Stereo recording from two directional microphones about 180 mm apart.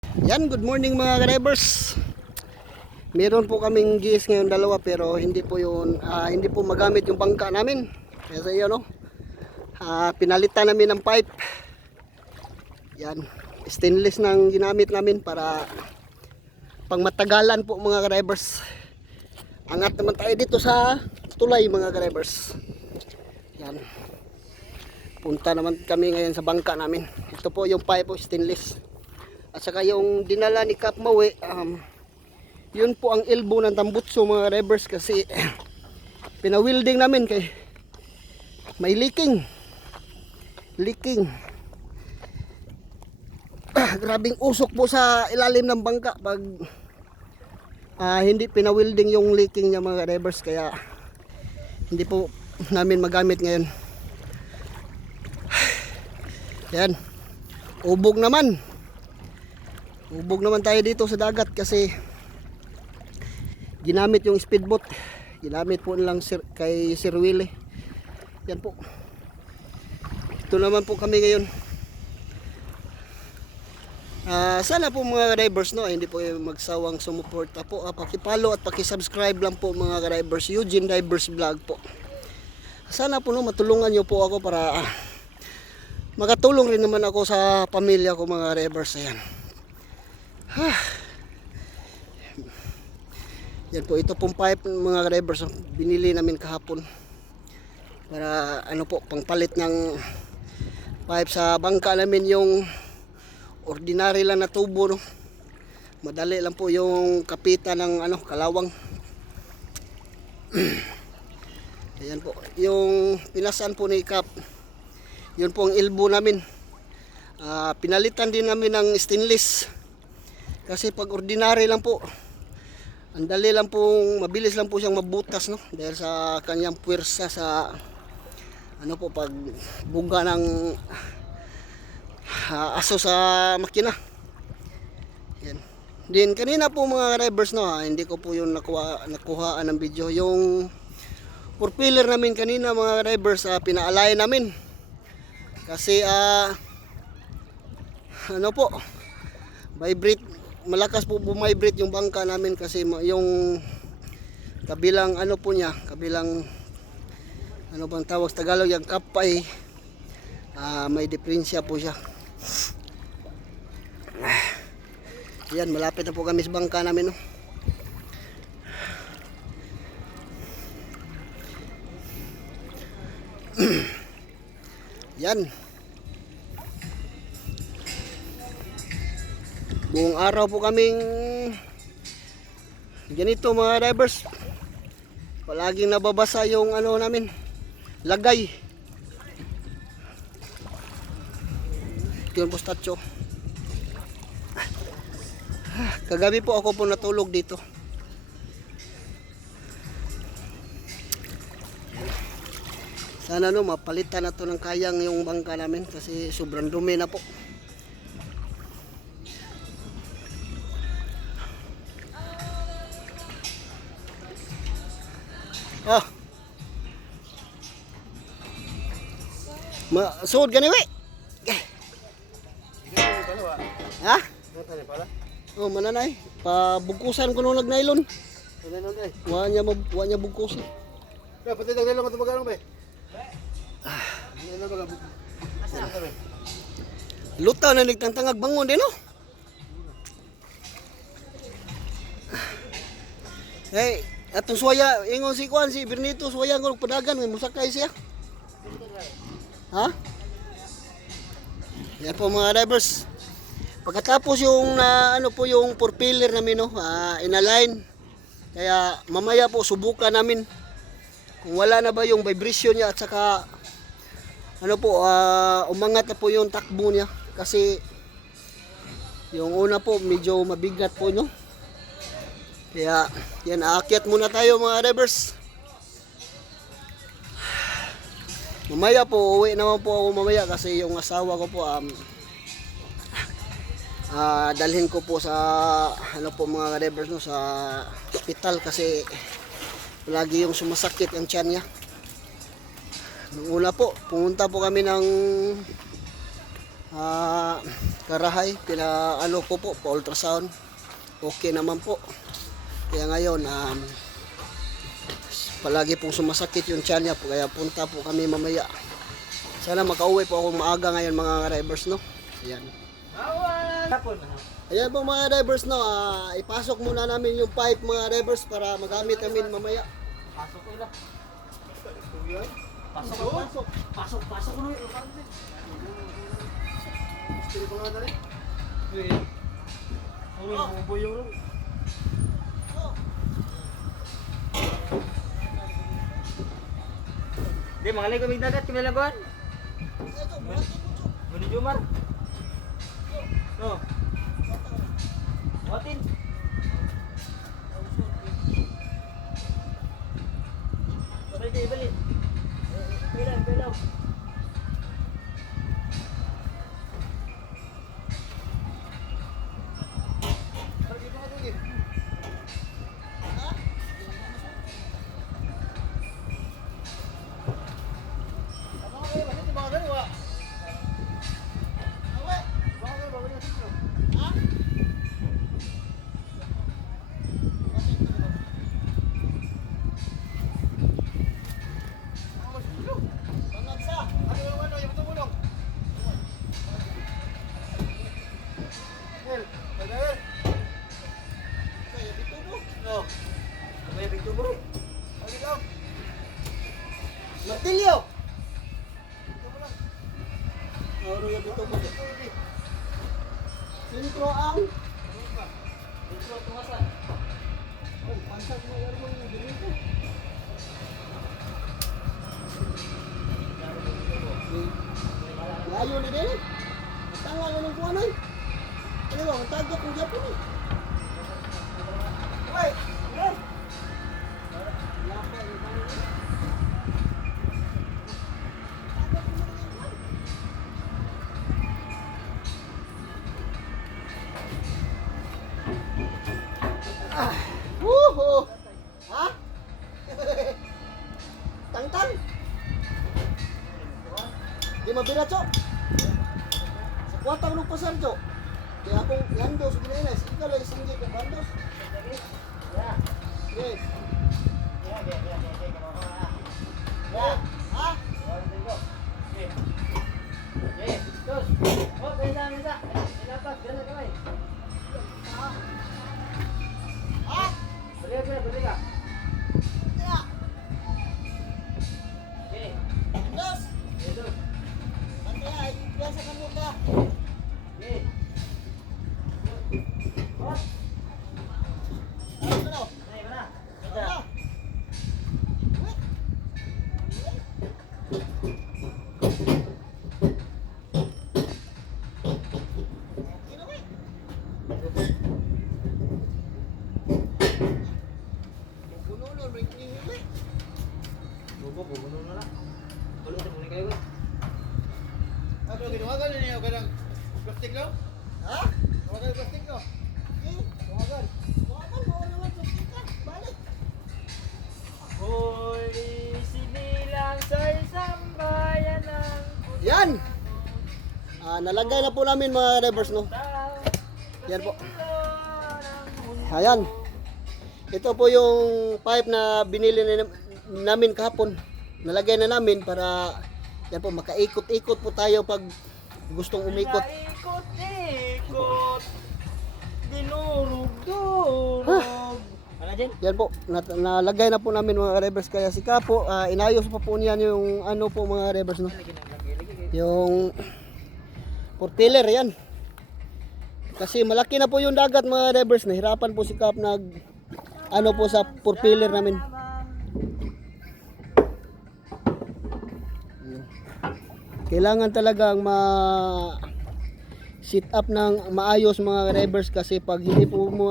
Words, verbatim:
Yan, good morning mga drivers. Meron po kaming gis ngayon dalawa, pero hindi po yun, uh, hindi po magamit yung bangka namin. Kasi yun, no? uh, pinalitan namin ng pipe. Yan, stainless nang ginamit namin para pang matagalan po mga drivers. Angat naman tayo dito sa tulay mga drivers. Yan, punta naman kami ngayon sa bangka namin. Ito po yung pipe po, stainless. At saka yung dinala ni Kap Maui, um, yun po ang elbow ng tambutso mga drivers, kasi pinawilding namin kay may leaking leaking ah, grabing usok po sa ilalim ng bangka pag uh, hindi pinawilding yung leaking niya mga drivers, kaya hindi po namin magamit ngayon. Yan, ubog naman ubog naman tayo dito sa dagat kasi ginamit yung speedboat, ginamit po nilang sir, kay Sir Willie. Yan po, ito naman po kami ngayon. uh, sana po mga drivers, no, hindi po magsawang sumuporta po, uh, pakipalo at pakisubscribe lang po mga drivers, Eugene Divers Vlog po. Sana po, no, matulungan nyo po ako para uh, makatulong rin naman ako sa pamilya ko mga drivers. Ayan. ah. Yan po, ito pong pipe mga drivers, binili namin kahapon para ano po, pangpalit ng pipe sa bangka namin. Yung ordinary lang na tubo, no? Madali lang po yung kapitan ng ano, kalawang. Ayan po, yung pinasan po ni Kap, yun po ang elbow namin. uh, pinalitan din namin ng stainless, kasi pag ordinary lang po, ang dali lang pong, mabilis lang po siyang mabutas, no? Dahil sa kanyang puwersa sa ano po, pag buga ng uh, aso sa makina. Yan. Din kanina po mga drivers, no, ha? Hindi ko po yung nakuha, nakuhaan ng video. Yung propeller namin kanina mga drivers, uh, pinaalay namin. Kasi uh, ano po, vibrate, malakas po bumibrate yung bangka namin, kasi yung kabilang ano po niya, kabilang ano bang tawag sa Tagalog, yung kapay, uh, may diferensya po siya. Yan, malapit na po kami sa bangka namin, no? Yan, buong araw po kaming ganito mga drivers, palaging nababasa yung ano namin, lagay. Yung postatyo. Kagabi po ako po natulog dito. Sana, no, mapalitan na to ng kayang yung bangka namin, kasi sobrang dumi na po. Oh. Ma suod gani we. Ha? Oh, mananay. Pabugkusan ko nung nag-nylon. Wa nya wa nya bugkus. Ya, pati dag nylon ka tumagalong be. Ah, nylon baga. Asa ka be? Lutaw na nagtangtangag bangon din, no? Hey, atong suwaya, ingon si Kuan, si Bernito, suwaya ko padagan, may musakay siya. Ha? Yan po mga drivers. Pagkatapos yung na, ano po yung propeller namin, no, uh, inalign. Kaya mamaya po subukan namin kung wala na ba yung vibration niya, at saka ano po, uh, umangat na po yung takbo niya. Kasi yung una po medyo mabigat po, no? Kaya yan, aakyat muna tayo mga drivers. Mamaya po uwi naman po ako mamaya, kasi yung asawa ko po um, uh, dalhin ko po sa ano po mga drivers, no, sa hospital, kasi lagi yung sumasakit ang tiyan niya. Noong una po, pumunta po kami ng uh, Karahay, pinaano ko po, pa-ultrasound. Okay naman po. Kaya ngayon, um, palagi pong sumasakit yung tiyan niya po, kaya punta po kami mamaya. Sana makauwi po ako maaga ngayon mga drivers, no? Ayan. Ayan po mga drivers, no? Uh, ipasok muna namin yung pipe mga drivers para magamit namin mamaya. Pasok ko lang. Pasok, pasok. Pasok, pasok ko lang. Gusto ko nga na rin. Ano yung buboy yung rin? Di, mangalay kami dagat, kami lang kuhan. Mani Jumar. No. Matin. Balik kayo, balik. Bilang, bilang. Martilyo. Oro ya dito po. Sentro ang sentro tumasan. Oh, pansag mo yan mo dito. Layo na din. Tanga ko ng kuanan. Ano ba, tagok ng Japon eh. Hoy, hoy. Woohoo! Ha? Tangtang? Di mabira, Cok? Sa kuwatang ng pasar, Cok? Kaya akong landos, ginainay. Sige ka lang, singgit ng landos. Ya. Okay. Ya, ya, ya, ya, ya. Ya. Ha? Okay. Okay. Terus. Oh, bisa, bisa. Dapat, jangan kamay. Ha? Ha? Beri ka, beri ka. Ya. Okay. Terus. Terus. Nanti ya, biasa kamu dah. Okay. Oh. Ayo mana? Ayo mana? Mana? Tumagal niyo kadang plastik lo? Ha? Tumagal plastik lo? Eh, tumagal. Tumagal mo naman plastik ka. Balik. Hoy, sinilang sa isang bayan ng yan. Ah, nalagay na po namin mga drivers, no. Yan po. Ayan. Ito po yung pipe na binili na namin kahapon. Nalagay na namin para yan po, makaikot-ikot po tayo pag gustong umikot. Ikot-ikot. Dinurog-durog. Ano dyan? Yan po, nalagay na po namin mga drivers. Kaya si Kapo, uh, inayos pa po niyan yung ano po mga drivers, no? Yung portiller, yan. Kasi malaki na po yung dagat mga drivers. Nahirapan po si Kap nag ano po sa portiller namin. Kailangan talagang ma sit up ng maayos mga drivers kasi pag hindi po mo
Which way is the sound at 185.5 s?
5° left (ahead or behind).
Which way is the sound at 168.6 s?
10° left (ahead or behind).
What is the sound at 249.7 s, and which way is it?
Speech, 25° left (ahead or behind).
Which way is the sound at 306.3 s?
10° left (ahead or behind).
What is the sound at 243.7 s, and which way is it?
Speech, centre (ahead or behind).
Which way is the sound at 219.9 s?
15° left (ahead or behind).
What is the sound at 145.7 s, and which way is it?
Speech, centre (ahead or behind).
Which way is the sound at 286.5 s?
10° left (ahead or behind).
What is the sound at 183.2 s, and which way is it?
Speech, centre (ahead or behind).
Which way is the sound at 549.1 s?
40° left (ahead or behind).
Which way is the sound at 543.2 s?
5° left (ahead or behind).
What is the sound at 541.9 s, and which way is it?
Music, 10° left (ahead or behind).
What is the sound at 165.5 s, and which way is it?
Speech, 5° left (ahead or behind).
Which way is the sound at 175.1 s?
Centre (ahead or behind).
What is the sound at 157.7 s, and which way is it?
A man's voice, 10° left (ahead or behind).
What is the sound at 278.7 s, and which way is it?
Speech, 10° left (ahead or behind).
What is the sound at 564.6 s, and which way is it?
Speech, 15° left (ahead or behind).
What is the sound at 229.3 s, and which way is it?
Speech, 35° left (ahead or behind).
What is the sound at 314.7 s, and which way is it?
Speech, 25° right (ahead or behind).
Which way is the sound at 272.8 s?
10° left (ahead or behind).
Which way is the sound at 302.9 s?
Centre (ahead or behind).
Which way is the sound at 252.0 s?
5° left (ahead or behind).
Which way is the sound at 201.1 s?
5° left (ahead or behind).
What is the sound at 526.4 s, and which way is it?
Speech, 15° left (ahead or behind).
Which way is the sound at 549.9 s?
5° left (ahead or behind).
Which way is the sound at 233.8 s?
5° left (ahead or behind).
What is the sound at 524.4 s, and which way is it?
Speech, 15° right (ahead or behind).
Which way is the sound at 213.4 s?
35° right (ahead or behind).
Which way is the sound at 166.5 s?
Centre (ahead or behind).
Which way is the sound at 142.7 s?
10° left (ahead or behind).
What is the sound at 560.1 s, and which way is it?
Horse, 25° left (ahead or behind).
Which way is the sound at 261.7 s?
10° left (ahead or behind).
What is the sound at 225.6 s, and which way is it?
Speech, 25° left (ahead or behind).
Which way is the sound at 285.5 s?
15° left (ahead or behind).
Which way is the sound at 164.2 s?
15° left (ahead or behind).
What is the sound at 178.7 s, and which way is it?
Music, 50° right (ahead or behind).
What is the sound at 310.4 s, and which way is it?
Speech, 10° left (ahead or behind).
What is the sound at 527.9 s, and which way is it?
Speech, centre (ahead or behind).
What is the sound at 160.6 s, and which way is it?
A man's voice, 10° left (ahead or behind).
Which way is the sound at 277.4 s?
10° left (ahead or behind).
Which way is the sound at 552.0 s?
Centre (ahead or behind).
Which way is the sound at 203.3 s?
5° left (ahead or behind).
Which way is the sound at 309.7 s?
Centre (ahead or behind).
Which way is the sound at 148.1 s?
5° left (ahead or behind).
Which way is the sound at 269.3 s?
20° left (ahead or behind).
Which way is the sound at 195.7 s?
20° left (ahead or behind).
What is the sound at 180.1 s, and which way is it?
Speech, centre (ahead or behind).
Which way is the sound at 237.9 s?
5° right (ahead or behind).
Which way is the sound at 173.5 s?
20° left (ahead or behind).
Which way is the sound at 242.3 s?
Centre (ahead or behind).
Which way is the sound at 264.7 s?
15° left (ahead or behind).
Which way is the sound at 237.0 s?
Centre (ahead or behind).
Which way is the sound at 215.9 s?
5° left (ahead or behind).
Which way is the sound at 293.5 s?
10° left (ahead or behind).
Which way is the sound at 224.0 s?
15° left (ahead or behind).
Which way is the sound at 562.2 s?
15° left (ahead or behind).